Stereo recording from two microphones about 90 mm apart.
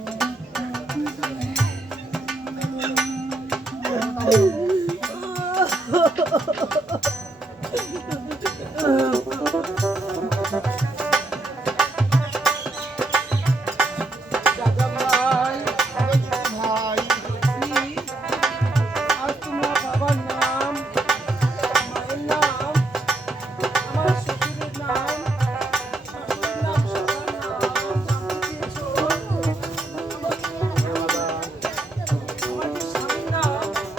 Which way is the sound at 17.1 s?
Centre (ahead or behind).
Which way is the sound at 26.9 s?
Centre (ahead or behind).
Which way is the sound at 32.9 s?
Centre (ahead or behind).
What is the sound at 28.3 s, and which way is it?
Music, centre (ahead or behind).